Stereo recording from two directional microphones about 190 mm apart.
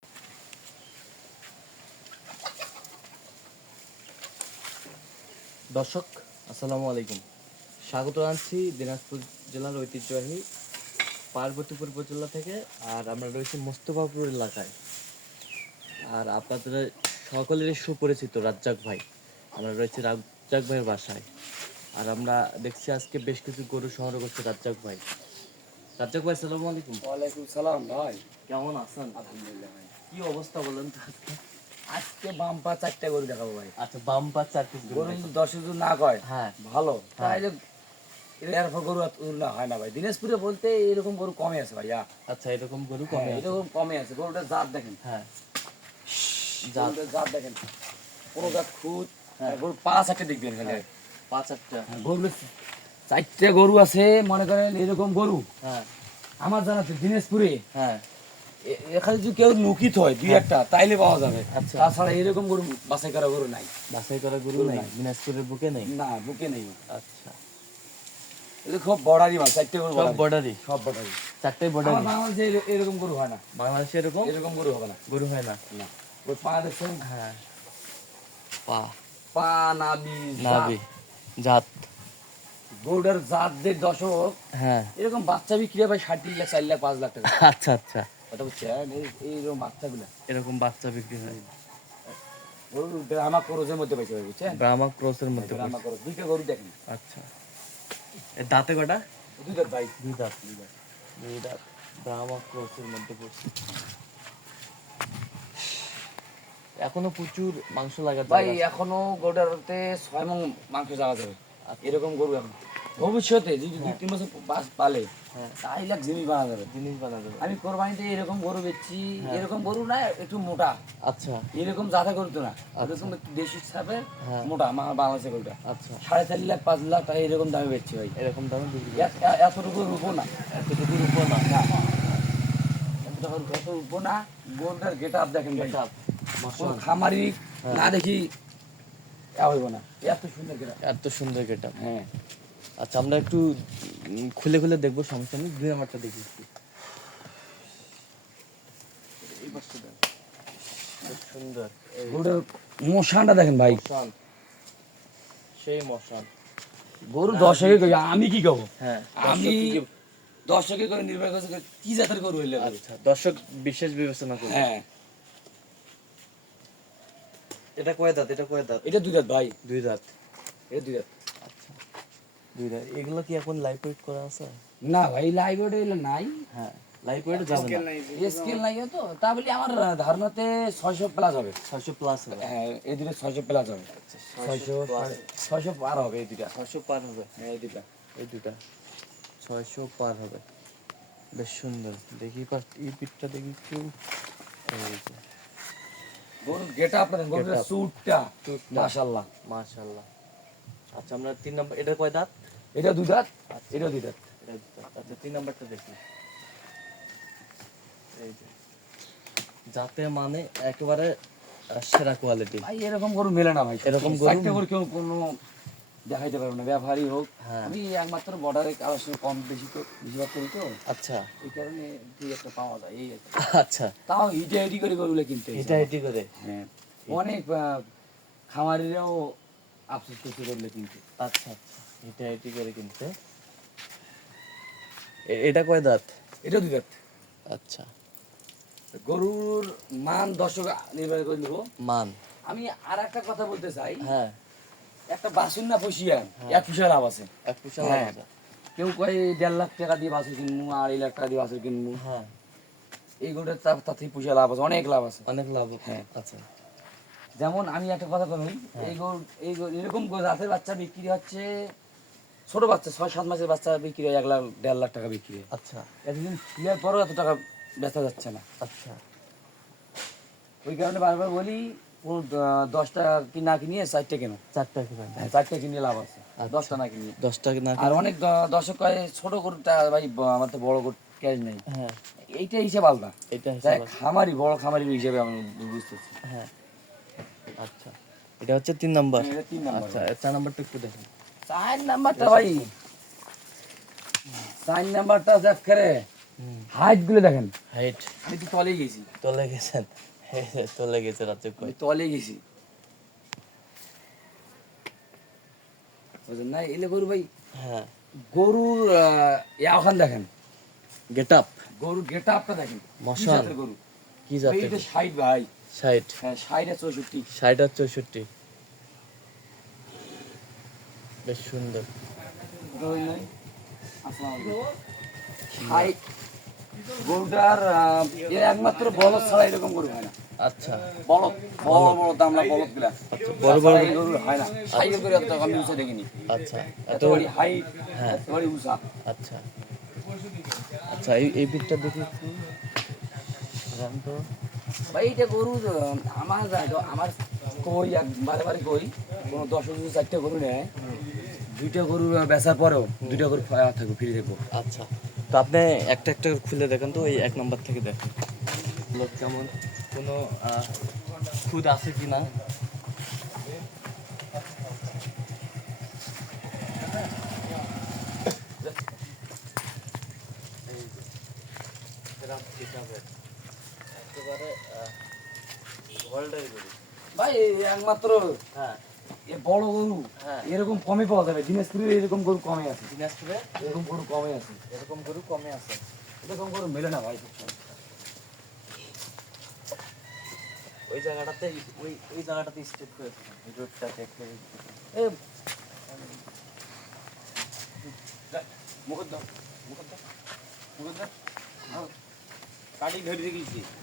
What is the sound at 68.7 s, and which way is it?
Speech, 5° left (ahead or behind).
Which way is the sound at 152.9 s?
50° right (ahead or behind).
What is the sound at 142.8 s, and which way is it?
Speech, 35° right (ahead or behind).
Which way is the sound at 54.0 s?
40° left (ahead or behind).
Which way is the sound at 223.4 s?
50° right (ahead or behind).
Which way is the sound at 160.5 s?
60° left (ahead or behind).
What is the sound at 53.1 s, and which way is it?
Speech, 60° left (ahead or behind).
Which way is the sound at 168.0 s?
60° right (ahead or behind).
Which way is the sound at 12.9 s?
40° right (ahead or behind).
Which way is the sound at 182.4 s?
30° left (ahead or behind).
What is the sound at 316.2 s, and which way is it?
Speech, 15° left (ahead or behind).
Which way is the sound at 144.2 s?
50° right (ahead or behind).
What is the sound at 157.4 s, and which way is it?
Speech, 5° right (ahead or behind).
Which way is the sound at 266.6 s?
5° left (ahead or behind).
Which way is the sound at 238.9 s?
55° left (ahead or behind).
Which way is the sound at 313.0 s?
65° right (ahead or behind).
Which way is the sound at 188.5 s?
60° right (ahead or behind).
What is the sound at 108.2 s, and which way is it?
Speech, 20° right (ahead or behind).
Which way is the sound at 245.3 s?
20° left (ahead or behind).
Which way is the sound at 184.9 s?
40° right (ahead or behind).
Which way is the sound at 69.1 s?
20° right (ahead or behind).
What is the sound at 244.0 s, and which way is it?
Speech, 45° right (ahead or behind).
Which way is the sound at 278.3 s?
25° left (ahead or behind).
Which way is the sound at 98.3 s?
70° left (ahead or behind).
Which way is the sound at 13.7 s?
55° right (ahead or behind).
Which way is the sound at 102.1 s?
30° right (ahead or behind).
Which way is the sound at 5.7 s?
40° right (ahead or behind).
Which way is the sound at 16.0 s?
55° right (ahead or behind).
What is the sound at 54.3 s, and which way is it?
Speech, 30° left (ahead or behind).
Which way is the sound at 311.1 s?
55° right (ahead or behind).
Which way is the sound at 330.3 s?
60° right (ahead or behind).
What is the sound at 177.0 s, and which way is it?
Speech, 40° right (ahead or behind).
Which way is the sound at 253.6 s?
10° left (ahead or behind).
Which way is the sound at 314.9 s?
35° left (ahead or behind).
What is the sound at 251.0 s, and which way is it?
A man's voice, 5° left (ahead or behind).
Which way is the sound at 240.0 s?
45° left (ahead or behind).